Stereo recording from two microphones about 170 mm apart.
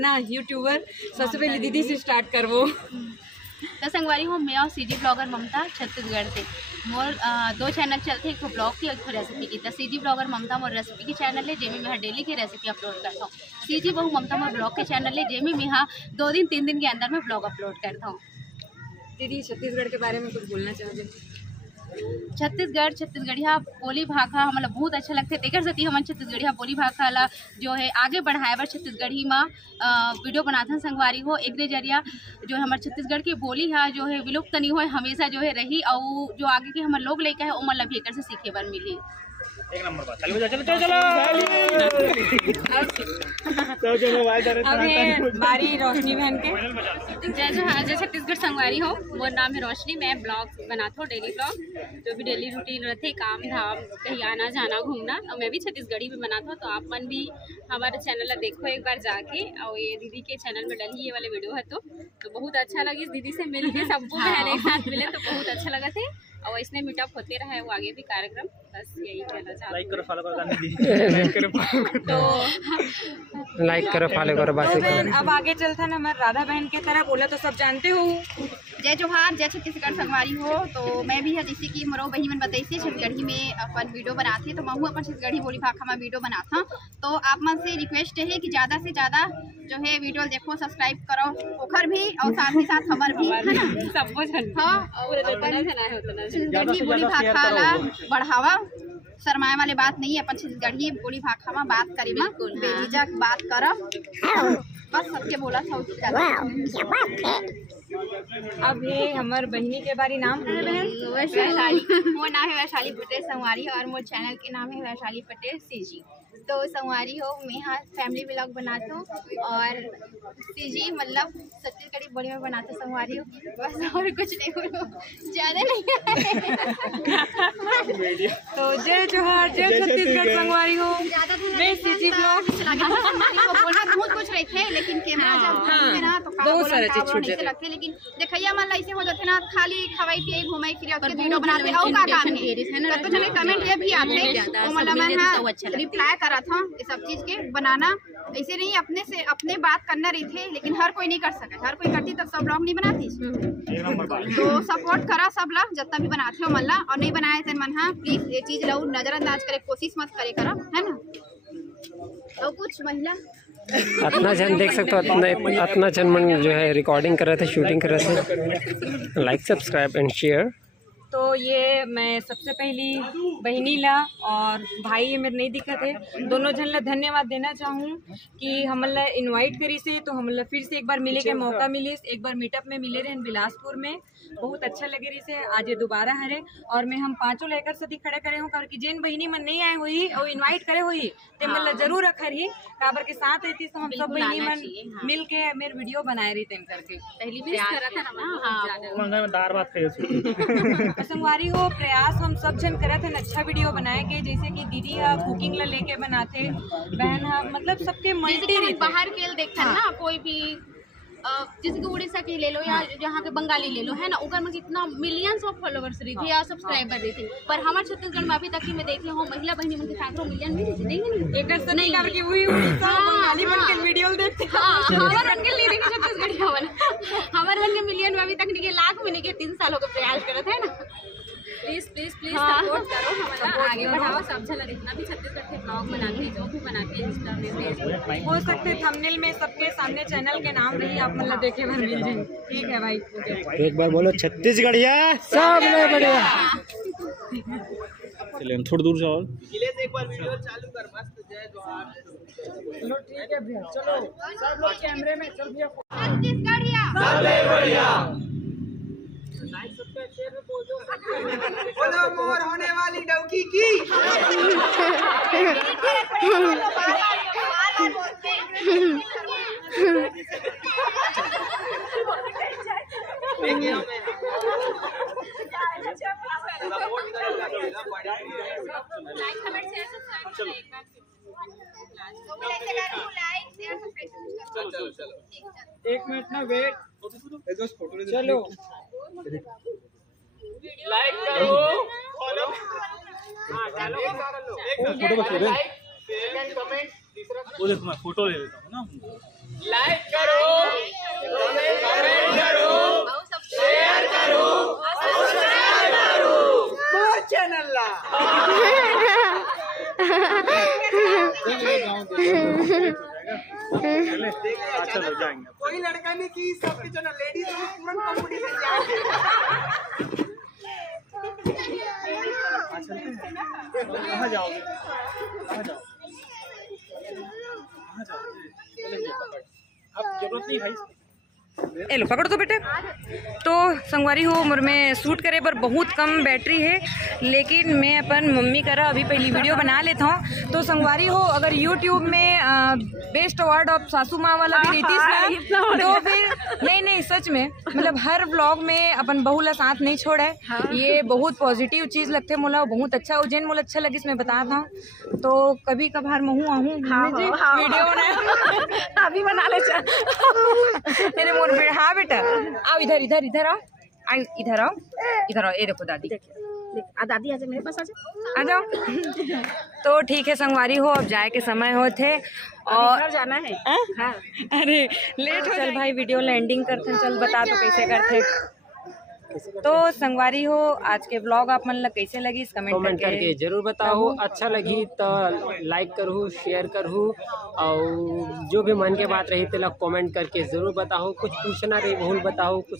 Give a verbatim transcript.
ना यूट्यूबर सबसे पहले दीदी से स्टार्ट करवो। तो संगवारी हूँ मैं और सीडी ब्लॉगर ममता छत्तीसगढ़ से। मोर दो चैनल चलते हैं, एक तो ब्लॉग की और एक तो रेसिपी की। तो सीडी ब्लॉगर ममता मोर रेसिपी की चैनल है जेमें मैं डेली की रेसिपी अपलोड करता हूँ। सीजी बहु ममता मोर ब्लॉग के चैनल है जेमें मैं हाँ दो दिन तीन दिन के अंदर मैं ब्लॉग अपलोड करता हूँ। दीदी छत्तीसगढ़ के बारे में कुछ बोलना चाहोगे? छत्तीसगढ़ छत्तीसगढ़िया बोली भाषा हमला बहुत अच्छा लगता है। तेकर सती हमन छत्तीसगढ़िया बोली भाषा ला जो है आगे बढ़ाए बर छत्तीसगढ़ी में वीडियो बनाथन संगवारी हो। एक जरिया जो है हमारे छत्तीसगढ़ की बोली है जो है विलुप्त नहीं हो, हमेशा जो है रही और जो आगे के हमारे लोग लेकर है वो मतलब एकर से सीखे बर मिली। एक नंबर बात चलो चलो चलो चलो चलो बारी रोशनी बहन के जय जय जय छत्तीसगढ़ संगवारी हो। वो नाम है रोशनी, मैं ब्लॉग बनाता हूँ डेली ब्लॉग जो भी डेली रूटीन रहते काम धाम कहीं आना जाना घूमना, और मैं भी छत्तीसगढ़ी में बनाता हूँ। तो आप मन भी हमारे चैनल देखो एक बार जाके, और ये दीदी के चैनल में डली ये वाले वीडियो है तो तो बहुत अच्छा लगी दीदी से मिल के, सबको बहन एक साथ मिले तो बहुत अच्छा लगा थे। और इसने मीटअप होते रहे वो आगे भी कार्यक्रम, बस यही कहना चाहती हूँ। लाइक करो फॉलो करो तो लाइक करो फॉलो करो बस। अब आगे चलता ना हमारे राधा बहन के तरह बोला तो सब जानते हो। जय जोहार जय छत्तीसगढ़ संगवारी हो। तो मैं भी है जैसे कि मरो बही मन बताई से छत्तीसगढ़ी में अपन वीडियो बनाते तो मैं अपन छत्तीसगढ़ी बोली भाषा में वीडियो बनाता। तो आप मन से रिक्वेस्ट है कि ज़्यादा से ज़्यादा जो है वीडियो देखो, सब्सक्राइब करो ओखर भी और साथ ही साथ हमार भी है ना सबको हाँ और छत्तीसगढ़ी बोली भाषा ला बढ़ावा। शर्माए वाले बात नहीं है, अपन छत्तीसगढ़ी बोली भाषा में बात करे में बेझिझक बात करब, बस सबके बोला था। अब ये हमार बहनी के बारे नाम है वैशाली, वो नाम है वैशाली पटेल संगवारी और मोर चैनल के नाम है वैशाली पटेल सीजी। तो संगवारी हो मैं यहाँ फैमिली व्लॉग बनाता हूँ और सीजी मतलब छत्तीसगढ़ी बोली में बनाते संगवारी हो, बस और कुछ नहीं बोलो ज़्यादा नहीं है। तो जय जोहार जय छत्तीसगढ़ संगवारी हो। मैं सीजी ब्लॉग बोलना बहुत कुछ रहते हैं लेकिन कैमरा जब ना तो बहुत सारा चीज छूट जाते हैं, लेकिन देखिए मान ऐसे हो जाते ना खाली खवाई पिए घुमाई फिर और वीडियो बनाते और का काम है तो चले कमेंट ये भी आते तो मतलब मैं रिप्लाई करा था ये सब चीज के बनाना ऐसे नहीं अपने से अपने बात करना रही थे, लेकिन हर कोई नहीं कर सके, हर कोई करती तब सब ब्लॉग नहीं बनाती। तो सपोर्ट करा सब लोग जितना भी बनाते हो मल्ला, और नहीं बनाए थे मन हाँ प्लीज ये चीज लो नजरअंदाज करे, कोशिश मत करे करो है ना। और कुछ महिला अपना जन देख सकते हो, अपना अपना जन मन जो है रिकॉर्डिंग कर रहे थे, शूटिंग कर रहे थे। Like subscribe and share. तो ये मैं सबसे पहली बहनी ला और भाई ये मेरे नहीं दिक्कत है दोनों जन ला धन्यवाद देना चाहूँ कि हमला इनवाइट करी से तो हमला फिर से एक बार मिले के मौका मिले, एक बार मीटअप में मिले रहे बिलासपुर में, बहुत अच्छा लगे रही से आज ये दोबारा हरे। और मैं हम पांचों लेकर सती खड़े करे हूँ कि जिन बहनी मन नहीं आए हुई और इन्वाइट करे हुई तो मतलब जरूर रखर ही काबर के साथ रहती तो हम सब बहनी मन मिल के मेरे वीडियो बनाए रही थे। करके पहली भी करा था ना। हाँ दार बात है संगवारी हो प्रयास हम सब जन करे थे अच्छा वीडियो बनाएंगे, जैसे कि दीदी हा कुकिंग ला लेके बनाते, बहन हा मतलब सबके मल्टी बाहर के देखते हैं ना, कोई भी जैसे कि उड़ीसा की ले लो या जहाँ के बंगाली ले लो है ना, उधर में कितना मिलियंस ऑफ फॉलोवर्स रही थी या सब्सक्राइबर रही थी, पर हमारे छत्तीसगढ़ में अभी तक में देख लो महिला बहनी मन के साथ मिलियन भी नहीं एक से नहीं करके वही बंगाली मन के वीडियो देखते हैं। हमारे मन के लिए छत्तीसगढ़ हवन हमारे मन के मिलियन में अभी तक नहीं, लाख में नहीं के तीन सालों का प्रयास करते है ना। प्लीज प्लीज प्लीज सपोर्ट करो, हमारा आगे बढ़ाओ। सब जन जितना भी छत्तीसगढ़ के ब्लॉग बनाते हैं, जो भी बनाते हैं इंस्टा में फेसबुक हो सकते थंबनेल में सबके सामने चैनल के नाम रही आप मतलब देखे भर मिल जाए। ठीक है भाई, एक बार बोलो छत्तीसगढ़िया सब बढ़िया। चलिए थोड़ी दूर जाओ, एक बार वीडियो चालू कर मस्त जय जोहार। चलो ठीक है भैया, चलो सब लोग कैमरे में चल भैया। छत्तीसगढ़िया सब बढ़िया, लाइक सब्सक्राइब शेयर में बोलो बोलो मोर होने वाली डौकी की। लाइक कमेंट शेयर सब्सक्राइब चलो चलो एक मिनट ना वेट, चलो लाइक करो फॉलो लाइक शेयर कमेंट तीसरा वो देखो मैं फोटो ले लेता हूँ ना। लाइक करो कमेंट करो शेयर करो सब्सक्राइब करो मोर चैनल ला। अच्छा हो जाएंगे, कोई लड़का नहीं की सबके जो ना लेडीज तुरंत कंपटीशन जाएंगे। कहाँ जाओगे कहाँ जाओ कहाँ जाओगे अब जरूरत नहीं भाई। ए लो पकड़ दो बेटे। तो संगवारी हो मोर में शूट करे पर बहुत कम बैटरी है, लेकिन मैं अपन मम्मी करा अभी पहली वीडियो बना लेता हूँ। तो संगवारी हो अगर यूट्यूब में आ, बेस्ट अवार्ड ऑफ सासू माँ वाला भी रहती ना, तो फिर नहीं नहीं सच में मतलब हर व्लॉग में अपन बहू ला साथ नहीं छोड़ा है। हाँ। ये बहुत पॉजिटिव चीज़ लगते मोला, बहुत अच्छा उज्जैन मोला अच्छा लगी इसमें बता था। तो कभी कभार महू आहूँ वीडियो बना अभी बना ले मेरे मोर। हाँ बेटा आओ इधर इधर इधर आओ आई इधर आओ इधर आओ। ये देखो दादी आ दादी आजा मेरे पास आजा आ जाओ। तो ठीक है संगवारी हो अब जाए के समय होते और घर जाना है। हाँ। अरे लेट हो चल भाई वीडियो लैंडिंग करते चल बता तो कैसे करते। तो संगवारी हो आज के ब्लॉग आप मन ला कैसे लगी इस कमेंट करके, करके जरूर बताओ। अच्छा लगी तो लाइक करूँ शेयर करूँ और जो भी मन के बात रही तो कमेंट करके जरूर बताओ। कुछ पूछना रही भूल बताओ, कुछ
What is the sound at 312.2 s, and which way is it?
Whimper, 5° right (ahead or behind).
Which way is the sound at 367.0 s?
10° left (ahead or behind).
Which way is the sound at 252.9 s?
60° left (ahead or behind).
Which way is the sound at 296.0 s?
5° right (ahead or behind).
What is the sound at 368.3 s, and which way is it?
Speech, 10° right (ahead or behind).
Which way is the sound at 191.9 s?
15° right (ahead or behind).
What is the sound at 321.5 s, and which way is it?
Child singing, 55° left (ahead or behind).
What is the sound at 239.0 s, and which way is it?
A woman's voice, 20° right (ahead or behind).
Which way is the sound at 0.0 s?
25° right (ahead or behind).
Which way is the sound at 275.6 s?
5° left (ahead or behind).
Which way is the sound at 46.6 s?
50° right (ahead or behind).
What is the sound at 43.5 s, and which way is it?
A man's voice, 15° right (ahead or behind).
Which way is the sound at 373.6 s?
40° right (ahead or behind).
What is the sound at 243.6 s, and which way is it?
A man's voice, 55° right (ahead or behind).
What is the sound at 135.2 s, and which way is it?
Speech, 50° right (ahead or behind).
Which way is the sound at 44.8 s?
10° right (ahead or behind).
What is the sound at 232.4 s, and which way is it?
Speech, 10° right (ahead or behind).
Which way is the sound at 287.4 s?
70° right (ahead or behind).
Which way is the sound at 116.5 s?
15° right (ahead or behind).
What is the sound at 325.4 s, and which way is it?
Speech, 60° left (ahead or behind).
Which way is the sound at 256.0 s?
5° right (ahead or behind).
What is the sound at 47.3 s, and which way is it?
A woman's voice, 5° right (ahead or behind).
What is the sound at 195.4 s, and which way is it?
Speech, 15° right (ahead or behind).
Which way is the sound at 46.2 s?
35° right (ahead or behind).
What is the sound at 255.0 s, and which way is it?
A woman's voice, 70° left (ahead or behind).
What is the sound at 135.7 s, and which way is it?
A woman's voice, 65° right (ahead or behind).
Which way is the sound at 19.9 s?
45° right (ahead or behind).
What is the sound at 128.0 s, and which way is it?
Speech, 50° right (ahead or behind).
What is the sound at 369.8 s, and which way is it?
Speech, 10° right (ahead or behind).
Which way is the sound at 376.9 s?
70° right (ahead or behind).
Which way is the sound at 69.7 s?
15° right (ahead or behind).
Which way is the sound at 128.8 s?
15° right (ahead or behind).